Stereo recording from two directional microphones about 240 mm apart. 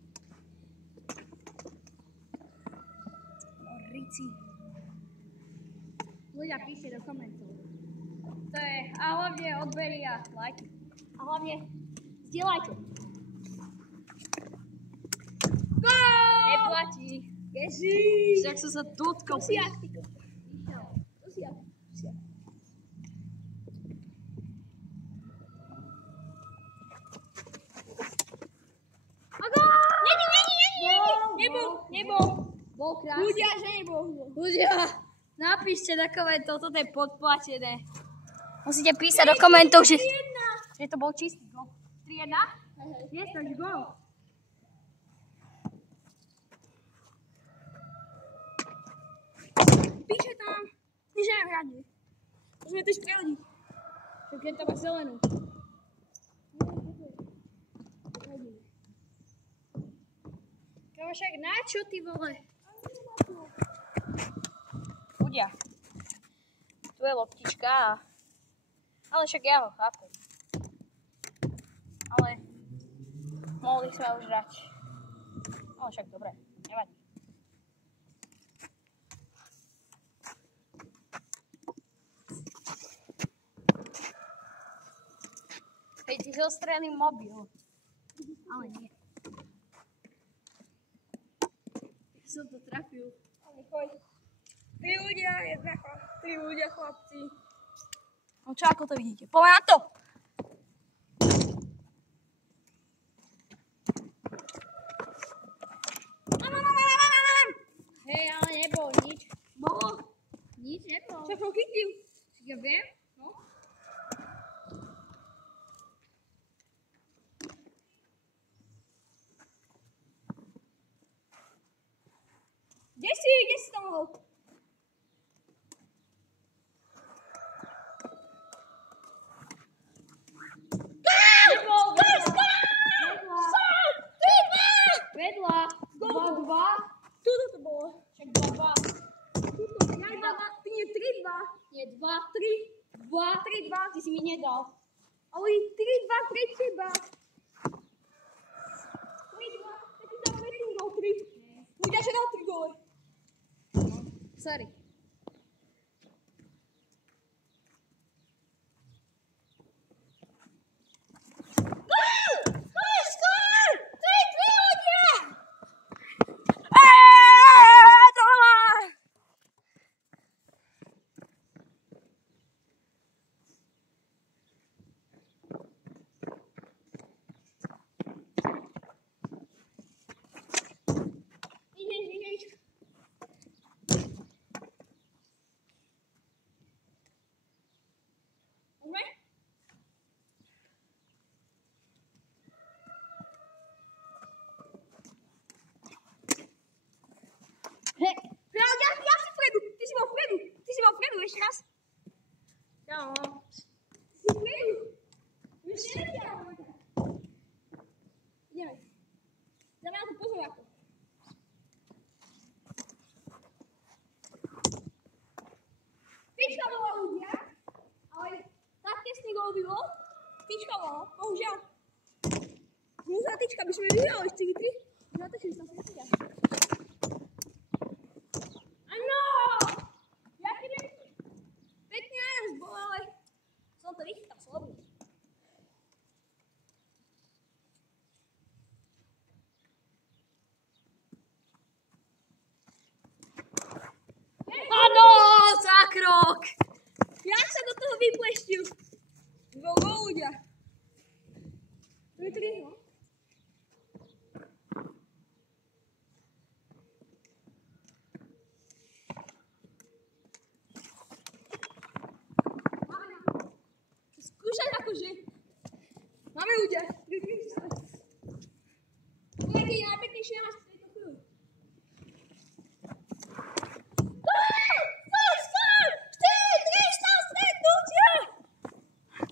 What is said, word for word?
Oh, Richie. Ľudia píšte do komentov. To je, a hlavne odbery a lajky. A hlavne zdieľajte. Gól! Neplatí. Ježiš! Jak som sa dotkol. Tu si jak, ty kokos. Tu si jak, tu si jak. A gól! Není, není, není, není! Nebol, nebol. Bol krásny. Ľudia, že nebol. Ľudia, napíšte do komentov, toto je podplatené. Musíte písať do komentov, že, že to bol čistý gól. tri jedna? Je to gól. Píše tam, že je hradne. Môžeme to streliť. Tak je to má zelenú. Kamošak, na čo ty vole? Ľudia. Tu je loptička. Ale však ja ho chápem. Ale mohli sme už hrať. Ale však dobre, nevadí. Hej, ty zostrelý mobil. Ale nie. Som to trafil. Ale choď. Tri ľudia, jedna chlap. Tri ľudia, chlapci. No čo, ako to vidíte? Poďme na to! Hej, ale nebolo nič. Bolo? Nič nebolo. Čo som chytil? Či ja viem? No. Kde si? Kde si to mohol? Vedla. dva dva. Tuto to bolo. Však dva dva. Tuto. Ja dva dva. Ty nie tri dva. Nie dva tri. dva tri dva. Ty si mi nedal. Ale tri dva pre teba. tri dva. Tak ty dal predtým gól tri. Ľudia, že dal tri góly. Sorry. Hej, ja, ja si vpredu, ty si bol vpredu, ty si bol vpredu, ešte raz. Ja, no. Ty si vpredu. Ešte nevidia. Ideme. Dáme na to pozor ako. Tyčka bola ľudia, ale tak tesný gól by bol. Tyčka bola, bohužiaľ. Musela tyčka, by sme vyhrali štyri tri. Natočili som si nevidia. Richter, slobodný. Áno, zákrok! Jak sa do toho vypleštil? Dvou gól ľudia. tri tri, no. Máme ľudia. Nejaký najpeknejší na vás v tejto chvíli. Skôr! Skôr! štyri tri, štyri stretnutia!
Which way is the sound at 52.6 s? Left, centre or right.
Left.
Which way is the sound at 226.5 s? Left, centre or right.
Centre.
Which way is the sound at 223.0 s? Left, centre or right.
Centre.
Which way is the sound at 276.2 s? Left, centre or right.
Centre.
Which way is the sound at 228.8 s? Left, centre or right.
Left.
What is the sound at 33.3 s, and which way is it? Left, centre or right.
A woman's voice, centre.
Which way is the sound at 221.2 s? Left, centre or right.
Centre.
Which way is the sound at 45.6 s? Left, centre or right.
Centre.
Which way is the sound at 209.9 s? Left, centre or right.
Right.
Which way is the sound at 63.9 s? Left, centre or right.
Left.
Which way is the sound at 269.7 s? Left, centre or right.
Right.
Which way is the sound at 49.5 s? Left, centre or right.
Left.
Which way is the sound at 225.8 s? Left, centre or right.
Centre.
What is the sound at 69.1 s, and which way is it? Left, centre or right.
Speech, left.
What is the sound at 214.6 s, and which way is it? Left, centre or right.
Computer keyboard, centre.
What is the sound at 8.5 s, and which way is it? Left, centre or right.
A woman's voice, centre.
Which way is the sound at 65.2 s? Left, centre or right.
Left.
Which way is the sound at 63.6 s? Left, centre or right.
Left.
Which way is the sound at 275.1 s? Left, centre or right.
Centre.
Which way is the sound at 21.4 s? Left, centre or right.
Centre.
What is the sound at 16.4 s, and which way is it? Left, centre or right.
Child singing, centre.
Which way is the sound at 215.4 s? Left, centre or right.
Centre.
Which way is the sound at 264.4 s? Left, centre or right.
Centre.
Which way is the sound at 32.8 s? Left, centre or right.
Centre.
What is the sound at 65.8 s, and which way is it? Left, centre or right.
Dog, left.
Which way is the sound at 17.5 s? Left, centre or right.
Centre.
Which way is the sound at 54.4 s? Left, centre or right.
Centre.